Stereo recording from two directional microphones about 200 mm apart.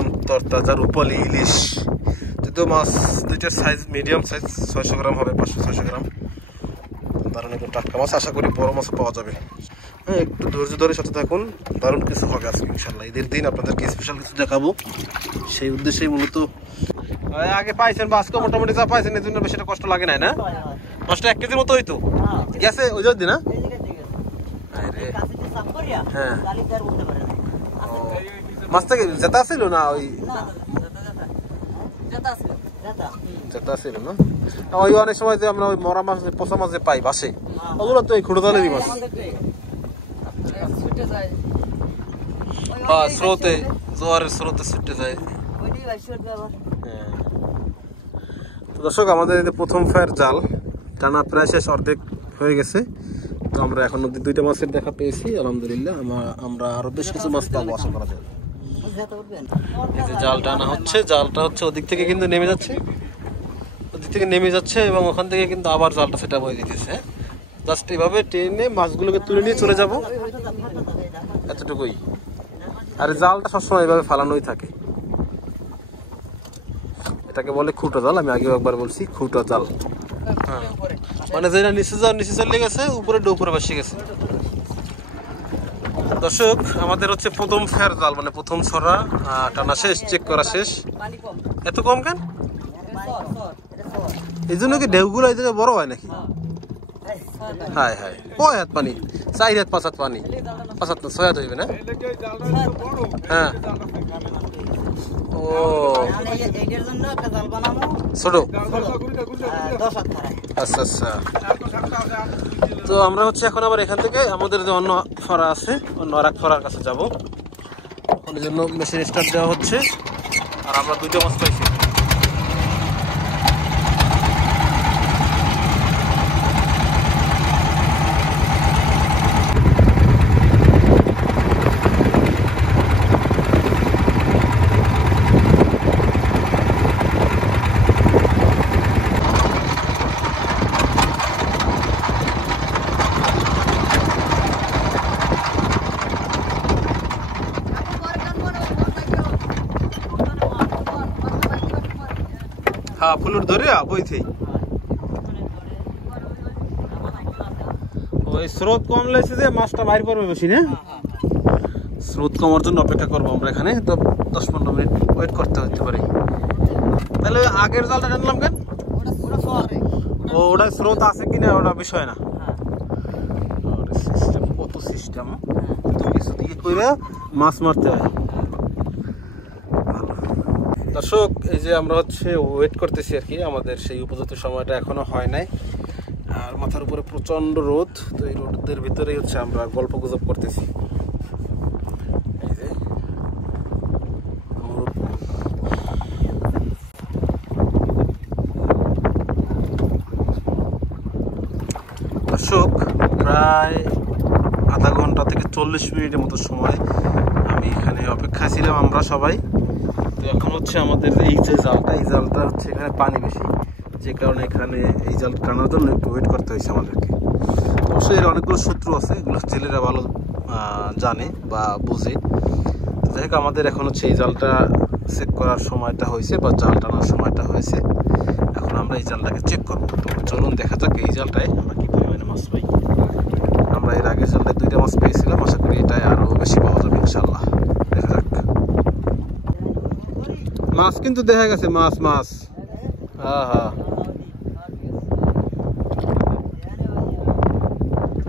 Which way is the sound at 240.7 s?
60° left (ahead or behind).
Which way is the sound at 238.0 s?
15° left (ahead or behind).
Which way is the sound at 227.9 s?
Centre (ahead or behind).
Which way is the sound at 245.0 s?
35° right (ahead or behind).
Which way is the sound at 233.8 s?
15° left (ahead or behind).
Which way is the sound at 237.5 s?
Centre (ahead or behind).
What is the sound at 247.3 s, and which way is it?
Wind noise, 35° right (ahead or behind).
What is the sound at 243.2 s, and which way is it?
Speech, 20° left (ahead or behind).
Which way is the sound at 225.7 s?
15° left (ahead or behind).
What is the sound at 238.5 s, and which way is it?
Wind noise, centre (ahead or behind).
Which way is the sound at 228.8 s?
10° left (ahead or behind).